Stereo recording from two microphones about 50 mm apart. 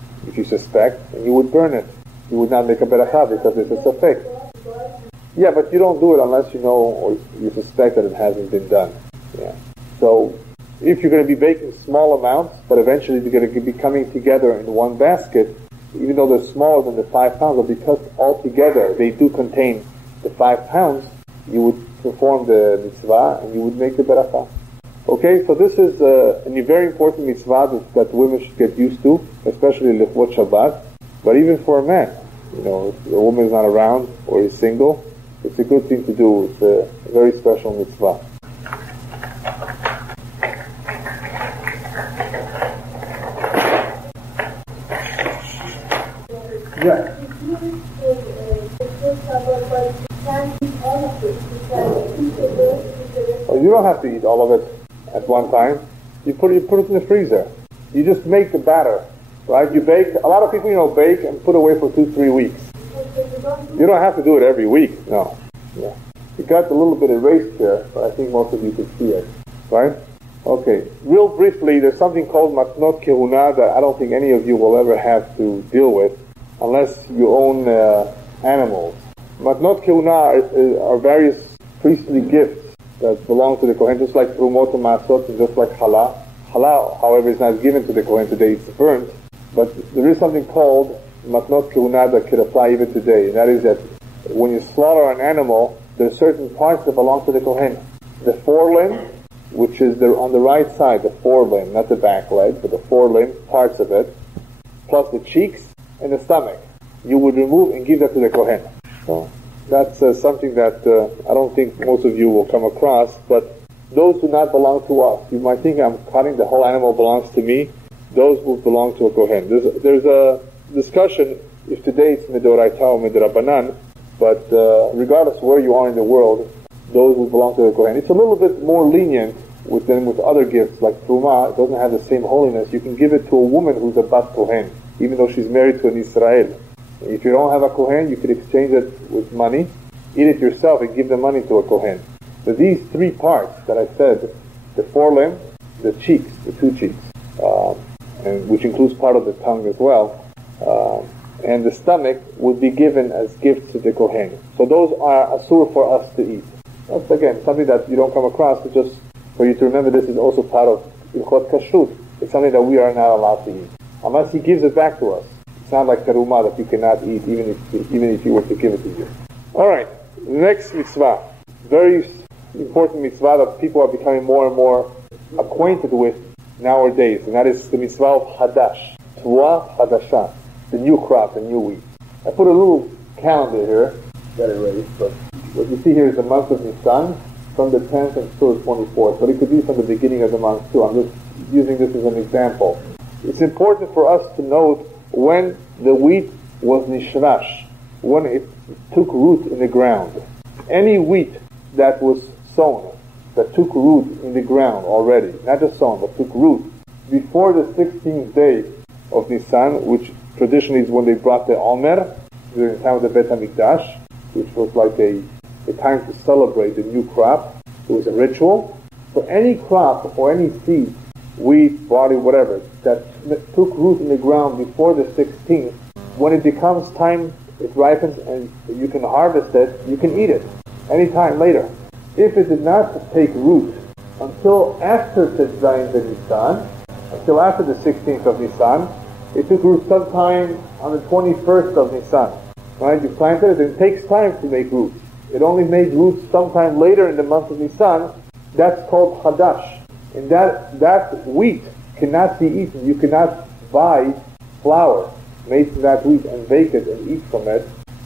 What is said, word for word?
If you suspect, then you would burn it. You would not make a beracha because it's a safek. Yeah, but you don't do it unless you know or you suspect that it hasn't been done. Yeah. So, if you're going to be baking small amounts, but eventually they're going to be coming together in one basket, even though they're smaller than the five pounds, but because altogether they do contain the five pounds, you would perform the mitzvah and you would make the beracha. Okay, so this is uh, a very important mitzvah that, that women should get used to, especially Lechvot Shabbat, but even for a man. You know, if the woman is not around or is single, it's a good thing to do. It's a, a very special mitzvah. Yeah. Oh, you don't have to eat all of it at one time. You put it, you put it in the freezer. You just make the batter, right? You bake. A lot of people, you know, bake and put away for two, three weeks. You don't have to do it every week. No. Yeah. You got a little bit erased here, but I think most of you could see it, right? Okay. Real briefly, there's something called matnot kehuna that I don't think any of you will ever have to deal with, unless you own uh, animals. Matnot kehuna are, are various priestly gifts that belong to the Kohen, just like Trumot and Maasot, and just like Challah. Challah, however, is not given to the Kohen today, it's burnt. But there is something called Matnot kehuna that could apply even today, and that is that when you slaughter an animal, there are certain parts that belong to the Kohen. The forelimb, which is the, on the right side, the forelimb, not the back leg, but the forelimb, parts of it, plus the cheeks, and the stomach, you would remove and give that to the Kohen. So that's uh, something that uh, I don't think most of you will come across, but those do not belong to us. You might think I'm cutting, the whole animal belongs to me. Those will belong to a Kohen. There's, there's a discussion if today it's Midoraita or Midorabanan, but uh, regardless of where you are in the world, those will belong to the Kohen. It's a little bit more lenient with than with other gifts like Truma. It doesn't have the same holiness. You can give it to a woman who's a Bat Kohen, even though she's married to an Israel. If you don't have a Kohen, you could exchange it with money, eat it yourself, and give the money to a Kohen. But these three parts that I said, the forelimb, the cheeks, the two cheeks, uh, and which includes part of the tongue as well, uh, and the stomach would be given as gifts to the Kohen. So those are asur for us to eat. That's again something that you don't come across, but just for you to remember, this is also part of Ilchot Kashrut. It's something that we are not allowed to eat, unless he gives it back to us. It's not like teruma that you cannot eat, even if even if you were to give it to you. All right, next mitzvah, very important mitzvah that people are becoming more and more acquainted with nowadays, and that is the mitzvah of Hadash, Tuah Hadasha, the new crop, the new wheat. I put a little calendar here, got it ready, but what you see here is the month of Nisan, from the tenth until the twenty-fourth, but it could be from the beginning of the month too. I'm just using this as an example. It's important for us to note when the wheat was nishrash, when it took root in the ground. Any wheat that was sown, that took root in the ground already, not just sown, but took root, before the sixteenth day of Nisan, which traditionally is when they brought the Omer, during the time of the Bet HaMikdash, which was like a, a time to celebrate the new crop. It was a ritual. So any crop or any seed, wheat, barley, whatever, that took root in the ground before the sixteenth, when it becomes time, it ripens and you can harvest it, you can eat it anytime later. If it did not take root until after Tezzayin de Nisan, until after the sixteenth of Nisan, it took root sometime on the twenty-first of Nisan. Right? You planted it, and it takes time to make roots. It only made roots sometime later in the month of Nisan. That's called Hadash. And that, that wheat cannot be eaten. You cannot buy flour made from that wheat and bake it and eat from it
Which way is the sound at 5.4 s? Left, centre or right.
Right.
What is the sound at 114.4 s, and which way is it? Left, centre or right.
Speech, right.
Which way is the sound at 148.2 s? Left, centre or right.
Right.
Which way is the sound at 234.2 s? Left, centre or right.
Right.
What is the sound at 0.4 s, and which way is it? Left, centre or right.
A man's voice, right.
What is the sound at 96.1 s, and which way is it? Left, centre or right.
Speech, right.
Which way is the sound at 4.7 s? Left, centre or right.
Right.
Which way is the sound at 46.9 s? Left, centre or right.
Right.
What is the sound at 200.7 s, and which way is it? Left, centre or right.
Speech, right.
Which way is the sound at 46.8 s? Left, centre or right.
Right.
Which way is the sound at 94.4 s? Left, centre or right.
Right.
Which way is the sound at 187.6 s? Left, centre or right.
Right.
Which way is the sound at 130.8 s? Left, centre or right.
Right.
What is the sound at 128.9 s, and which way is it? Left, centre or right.
Speech, right.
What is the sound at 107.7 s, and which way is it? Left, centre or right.
Speech, right.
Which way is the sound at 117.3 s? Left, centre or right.
Right.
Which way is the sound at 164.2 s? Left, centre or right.
Right.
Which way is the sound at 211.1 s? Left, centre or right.
Right.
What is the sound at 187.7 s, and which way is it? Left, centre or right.
Speech, right.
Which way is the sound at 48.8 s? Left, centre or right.
Right.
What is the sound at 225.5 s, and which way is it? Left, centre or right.
A man's voice, right.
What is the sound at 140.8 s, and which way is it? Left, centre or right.
Speech, right.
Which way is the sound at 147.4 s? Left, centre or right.
Right.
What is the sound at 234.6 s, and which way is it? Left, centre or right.
Speech, right.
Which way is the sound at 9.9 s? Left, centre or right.
Right.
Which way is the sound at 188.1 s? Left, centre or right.
Right.